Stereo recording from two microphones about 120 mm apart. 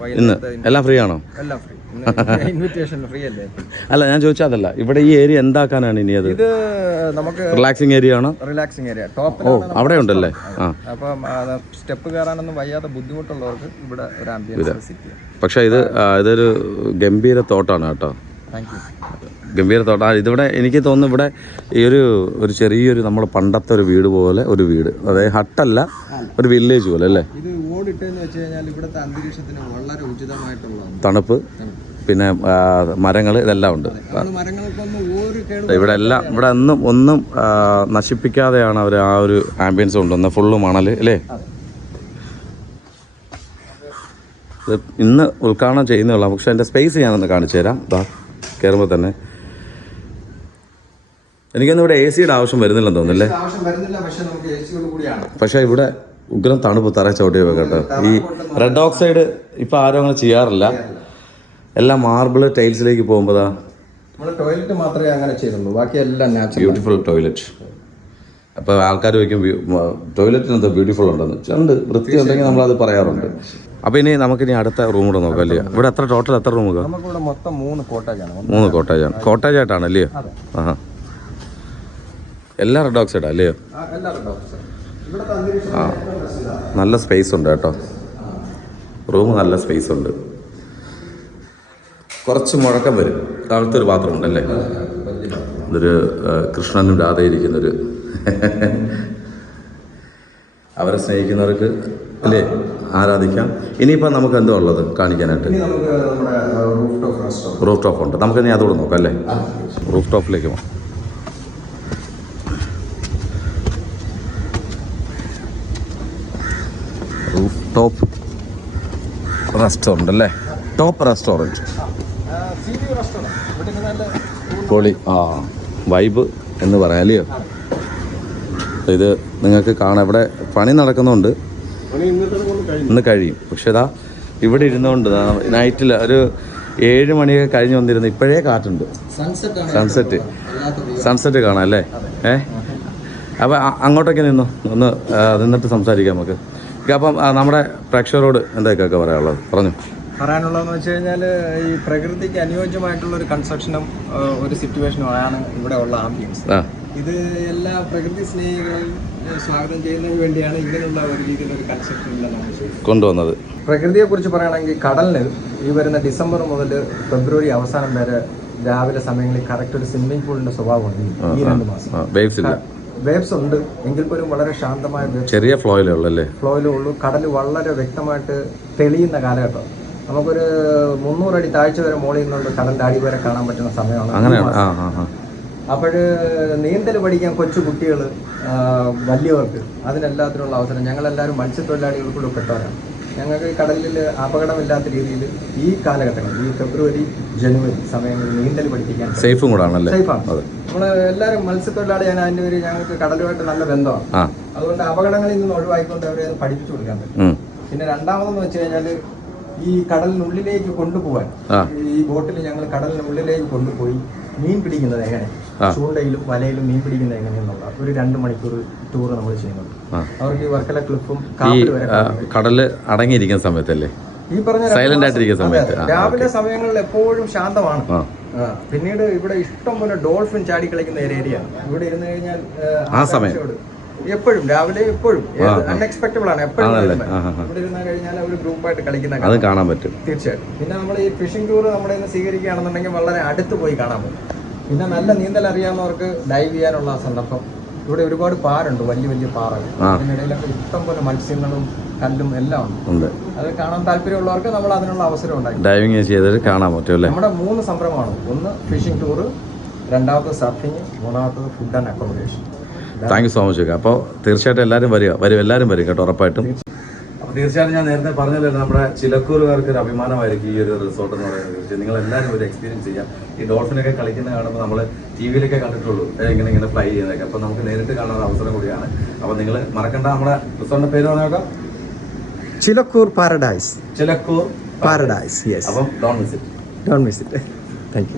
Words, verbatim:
ഇന്ന് എല്ലാം ഫ്രീ ആണോ? എല്ലാം ഫ്രീ. ഇൻവിറ്റേഷൻ ഫ്രീ അല്ലേ? അല്ല, ഞാൻ ചോദിച്ചാൽ അതല്ല, ഇവിടെ ഈ ഏരിയ എന്താക്കാനാണ് ഇനി? അത് ഇത് നമുക്ക് റിലാക്സിങ് ഏരിയ ആണോ? Relaxing area top. ഓ, അവിടെ ഉണ്ടല്ലേ? ആ, അപ്പം സ്റ്റെപ്പ് കയറാനൊന്നും വയ്യാതെ ബുദ്ധിമുട്ടുള്ളവർക്ക് ഇവിടെ ഒരു ആംബിയൻസ് സെറ്റ് ചെയ്യാം. പക്ഷേ ഇത് ഇതൊരു ഗംഭീര തോട്ടാണ് കേട്ടോ. Thank you. ഗംഭീര തോട്ടം. ഇതിവിടെ എനിക്ക് തോന്നുന്നു ഇവിടെ ഈ ഒരു ഒരു ചെറിയൊരു നമ്മൾ പണ്ടത്തെ ഒരു വീട് പോലെ ഒരു വീട്, അതായത് ഹട്ടല്ല, ഒരു വില്ലേജ് പോലെ അല്ലേ? ഇത് ഓടിട്ടെന്ന് വെച്ച് കഴിഞ്ഞാൽ ഇവിടുത്തെ അന്തരീക്ഷത്തിന് വളരെ ഉചിതമായിട്ടുള്ള തണുപ്പ്, പിന്നെ മരങ്ങൾ, ഇതെല്ലാം ഉണ്ട് ഇവിടെ. എല്ലാം ഇവിടെ ഒന്നും ഒന്നും നശിപ്പിക്കാതെയാണ് അവർ ആ ഒരു ആംബിയൻസ് കൊണ്ടുവന്നത്. ഫുള്ള് മണൽ അല്ലേ? ഇന്ന് ഉദ്ഘാടനം ചെയ്യുന്നേ, പക്ഷെ എൻ്റെ സ്പേസ് ഞാനൊന്ന് കാണിച്ചു തരാം. ഇതാ കയറുമ്പോൾ തന്നെ എനിക്കൊന്നും ഇവിടെ എ സിയുടെ ആവശ്യം വരുന്നില്ലെന്ന് തോന്നുന്നില്ലേ? പക്ഷേ ഇവിടെ ഉഗ്രം തണുപ്പ് തറ ചവിട്ടിയ കേട്ടോ. ഈ റെഡ് ഓക്സൈഡ് ഇപ്പം ആരും അങ്ങനെ ചെയ്യാറില്ല. എല്ലാം മാർബിൾ ടൈൽസിലേക്ക് പോകുമ്പോഴാ. ടോയ്ലറ്റ് മാത്രമേ അങ്ങനെ ചെയ്യുന്നുള്ളൂ, ബാക്കിയെല്ലാം ബ്യൂട്ടിഫുൾ ടോയ്ലറ്റ്. അപ്പോൾ ആൾക്കാർ ചോദിക്കും ടോയ്ലറ്റിന് എന്താ ബ്യൂട്ടിഫുൾ ഉണ്ടെന്ന്. ഉണ്ട്, വൃത്തി ഉണ്ടെങ്കിൽ നമ്മളത് പറയാറുണ്ട്. അപ്പോൾ ഇനി നമുക്കിനി അടുത്ത റൂം കൂടെ നോക്കാം അല്ലേ? ഇവിടെ എത്ര ടോട്ടൽ എത്ര റൂമുകൾ? നമുക്കിവിടെ മൊത്തം മൂന്ന് കോട്ടേജാണ്. മൂന്ന് കോട്ടേജാണ്. കോട്ടേജ് ആയിട്ടാണ് അല്ലയോ? ആ, എല്ലാം റെഡ് ഓക്സൈഡാ അല്ലയോ? ആ, നല്ല സ്പേസ് ഉണ്ട് കേട്ടോ. റൂം നല്ല സ്പേസ് ഉണ്ട്. കുറച്ച് മുഴക്കം വരും. താഴത്തെ ഒരു ബാത്റൂം ഉണ്ടല്ലേ? ഇതൊരു കൃഷ്ണനും രാധയിരിക്കുന്നൊരു അവരെ സ്നേഹിക്കുന്നവർക്ക് അല്ലേ ആരാധിക്കാം. ഇനിയിപ്പോൾ നമുക്ക് എന്തോ ഉള്ളത് കാണിക്കാനായിട്ട്? റൂഫ് ടോപ്പ് ഉണ്ട്. നമുക്ക് ഇനി അതോടെ നോക്കാം അല്ലേ? റൂഫ് ടോപ്പിലേക്ക് പോകാം. റൂഫ് ടോപ്പ് റെസ്റ്റോറൻറ്റ് അല്ലേ? ടോപ്പ് റെസ്റ്റോറൻറ്റ് പൊളി. ആ, വൈബ് എന്ന് പറയാം അല്ലയോ? ഇത് നിങ്ങൾക്ക് കാണാം. ഇവിടെ പണി നടക്കുന്നുണ്ട്, ഇന്ന് കഴിയും. പക്ഷെ ഇതാ ഇവിടെ ഇരുന്നുകൊണ്ട് നൈറ്റിൽ ഒരു ഏഴ് മണിയൊക്കെ കഴിഞ്ഞ് വന്നിരുന്നു. ഇപ്പോഴേ കാറ്റുണ്ട്. സൺസെറ്റ് സൺസെറ്റ് കാണാം അല്ലേ? ഏ അപ്പോൾ അങ്ങോട്ടൊക്കെ നിന്നു ഒന്ന് നിന്നിട്ട് സംസാരിക്കാം നമുക്ക്. അപ്പം നമ്മുടെ പ്രേക്ഷകരോട് എന്തൊക്കെയൊക്കെ പറയാനുള്ളത് പറഞ്ഞു പറയാനുള്ളതെന്ന് വെച്ച് കഴിഞ്ഞാൽ ഈ പ്രകൃതിക്ക് അനുയോജ്യമായിട്ടുള്ള ഒരു കൺസ്ട്രക്ഷനും ഒരു സിറ്റുവേഷനും ആണ് ഇവിടെ ഉള്ള ആംബിയൻസ്. ഇത് എല്ലാ പ്രകൃതി സ്നേഹികളെയും സ്വാഗതം ചെയ്യുന്നതിന് വേണ്ടിയാണ് ഇങ്ങനെയുള്ള ഒരു രീതിയിലൊരു കൺസ്ട്രക്ഷൻ കൊണ്ടുവന്നത്. പ്രകൃതിയെ കുറിച്ച് പറയുകയാണെങ്കിൽ കടലിന് ഈ വരുന്ന ഡിസംബർ മുതൽ ഫെബ്രുവരി അവസാനം വരെ രാവിലെ സമയങ്ങളിൽ കറക്റ്റ് ഒരു സ്വിമ്മിംഗ് പൂളിന്റെ സ്വഭാവമുണ്ട്. ഈ രണ്ട് മാസം വേവ്സ് ഉണ്ട്, എങ്കിൽ പോലും വളരെ ശാന്തമായ ചെറിയ ഫ്ലോയിലേ ഉള്ളൂ ഫ്ലോയിലേ ഉള്ളൂ കടൽ വളരെ വ്യക്തമായിട്ട് തെളിയുന്ന കാലഘട്ടം. നമുക്കൊരു മുന്നൂറടി താഴ്ച വരെ മുകളിൽ നിന്നുള്ള കടലിന്റെ അടി വരെ കാണാൻ പറ്റുന്ന സമയമാണ്. അപ്പോൾ നീന്തൽ പഠിക്കാൻ കൊച്ചു കുട്ടികൾ, വലിയവർക്ക്, അതിനെല്ലാത്തിനുള്ള അവസരം. ഞങ്ങളെല്ലാവരും മത്സ്യത്തൊഴിലാളികൾക്കുള്ള പെട്ടവരാണ്. ഞങ്ങൾക്ക് കടലിൽ അപകടമില്ലാത്ത രീതിയിൽ ഈ കാലഘട്ടങ്ങളിൽ ഈ ഫെബ്രുവരി ജനുവരി സമയങ്ങളിൽ നീന്തൽ പഠിപ്പിക്കാൻ സേഫും കൂടാണല്ലേ? സേഫാണ്. നമ്മൾ എല്ലാവരും മത്സ്യത്തൊഴിലാളിയാണ്. അതിൻ്റെ പേര് ഞങ്ങൾക്ക് കടലുമായിട്ട് നല്ല ബന്ധമാണ്. അതുകൊണ്ട് അപകടങ്ങളിൽ നിന്ന് ഒഴിവാക്കിക്കൊണ്ട് അവരെ അത് പഠിപ്പിച്ചു കൊടുക്കാൻ പറ്റും. പിന്നെ രണ്ടാമതെന്ന് വെച്ച് കഴിഞ്ഞാൽ ഈ കടലിനുള്ളിലേക്ക് കൊണ്ടുപോകാൻ ഈ ബോട്ടിൽ ഞങ്ങൾ കടലിനുള്ളിലേക്ക് കൊണ്ടുപോയി മീൻ പിടിക്കുന്നത് എങ്ങനെ, ചൂണ്ടയിലും വലയിലും മീൻ പിടിക്കുന്നത് എങ്ങനെയെന്നുള്ള ഒരു രണ്ട് മണിക്കൂർ ടൂർ നമ്മൾ ചെയ്യുന്നുണ്ട്. അവർക്ക് ഈ വർക്കല ക്ലിഫും കടല് അടങ്ങിയിരിക്കുന്ന സമയത്തല്ലേ ഈ പറഞ്ഞ സൈലന്റ് ആയിട്ടിരിക്കുന്ന സമയത്ത് രാവിലെ സമയങ്ങളിൽ എപ്പോഴും ശാന്തമാണ്. പിന്നീട് ഇവിടെ ഇഷ്ടം പോലെ ഡോൾഫിൻ ചാടി കളിക്കുന്ന ഒരു ഏരിയ. ഇവിടെ ഇരുന്ന് കഴിഞ്ഞാൽ ആ സമയം എപ്പോഴും രാവിലെ എപ്പോഴും അൺഎക്സ്പെക്ടബിൾ ആണ്. എപ്പോഴും ഇവിടെ ഇരുന്ന് കഴിഞ്ഞാൽ ഒരു ഗ്രൂപ്പായിട്ട് കളിക്കുന്ന അത് കാണാൻ പറ്റും തീർച്ചയായിട്ടും. പിന്നെ നമ്മൾ ഈ ഫിഷിംഗ് ടൂർ നമ്മുടെ ഇന്ന് സ്വീകരിക്കുകയാണെന്നുണ്ടെങ്കിൽ വളരെ അടുത്ത് പോയി കാണാൻ പറ്റും. പിന്നെ നല്ല നീന്തൽ അറിയാവുന്നവർക്ക് ഡൈവ് ചെയ്യാനുള്ള സന്ദർഭം. ഇവിടെ ഒരുപാട് പാറുണ്ട്, വലിയ വലിയ പാറകൾ. അതിനിടയിലൊക്കെ ഇഷ്ടം പോലെ മത്സ്യങ്ങളും കല്ലും എല്ലാം ഉണ്ട്. അത് കാണാൻ താല്പര്യമുള്ളവർക്ക് നമ്മൾ അതിനുള്ള അവസരം ഉണ്ടാക്കി ഡൈവിങ് ചെയ്തിട്ട് കാണാൻ പറ്റും. നമ്മുടെ മൂന്ന് സംരംഭമാണ്. ഒന്ന് ഫിഷിംഗ് ടൂർ, രണ്ടാമത്തെ സർഫിങ്, മൂന്നാമത്തത് food and accommodation. Thank you so much. അപ്പോൾ തീർച്ചയായിട്ടും എല്ലാവരും വരിക വരും എല്ലാവരും വരും കേട്ടോ, ഉറപ്പായിട്ടും. അപ്പോൾ തീർച്ചയായിട്ടും ഞാൻ നേരത്തെ പറഞ്ഞല്ലോ, നമ്മുടെ ചിലക്കൂറുകാർക്ക് ഒരു അഭിമാനമായിരിക്കും ഈ ഒരു റിസോർട്ട് എന്ന് പറയുന്നത്. നിങ്ങൾ എല്ലാവരും ഒരു എക്സ്പീരിയൻസ് ചെയ്യാം. ഈ ഡോൾഫിനൊക്കെ കളിക്കുന്ന കാണുമ്പോൾ നമ്മൾ ടി വിയിലൊക്കെ കണ്ടിട്ടുള്ളൂ ഇങ്ങനെ ഇങ്ങനെ ഫ്ലൈ ചെയ്യുന്നതൊക്കെ. അപ്പോൾ നമുക്ക് നേരിട്ട് കാണാൻ അവസരം കൂടിയാണ്. അപ്പോൾ നിങ്ങൾ മറക്കണ്ട, നമ്മുടെ റിസോർട്ടിന്റെ പേര് പറഞ്ഞേക്കാം, Chilakkur paradise. Chilakkur paradise. Yes. അപ്പം don't miss it. Don't miss it. Thank you.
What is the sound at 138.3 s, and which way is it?
Speech, 35° left (ahead or behind).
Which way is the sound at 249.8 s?
20° left (ahead or behind).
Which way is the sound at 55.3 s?
30° left (ahead or behind).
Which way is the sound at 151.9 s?
Centre (ahead or behind).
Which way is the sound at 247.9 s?
5° left (ahead or behind).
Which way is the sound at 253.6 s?
Centre (ahead or behind).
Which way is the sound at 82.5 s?
10° left (ahead or behind).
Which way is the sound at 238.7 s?
Centre (ahead or behind).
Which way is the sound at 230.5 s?
5° left (ahead or behind).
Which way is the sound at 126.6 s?
25° left (ahead or behind).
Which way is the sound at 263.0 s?
10° left (ahead or behind).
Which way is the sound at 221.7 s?
10° left (ahead or behind).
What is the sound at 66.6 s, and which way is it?
Speech, 5° left (ahead or behind).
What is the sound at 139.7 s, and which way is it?
A man's voice, 25° left (ahead or behind).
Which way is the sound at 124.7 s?
35° left (ahead or behind).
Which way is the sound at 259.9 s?
10° left (ahead or behind).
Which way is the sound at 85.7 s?
10° left (ahead or behind).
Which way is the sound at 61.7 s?
15° left (ahead or behind).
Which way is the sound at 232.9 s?
5° left (ahead or behind).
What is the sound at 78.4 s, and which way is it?
A man's voice, 10° left (ahead or behind).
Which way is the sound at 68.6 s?
10° left (ahead or behind).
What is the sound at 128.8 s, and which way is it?
Speech, 35° left (ahead or behind).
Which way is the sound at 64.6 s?
55° left (ahead or behind).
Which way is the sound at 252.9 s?
20° left (ahead or behind).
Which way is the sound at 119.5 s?
25° left (ahead or behind).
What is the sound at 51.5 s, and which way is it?
Speech, 20° left (ahead or behind).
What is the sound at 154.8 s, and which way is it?
A man's voice, 15° left (ahead or behind).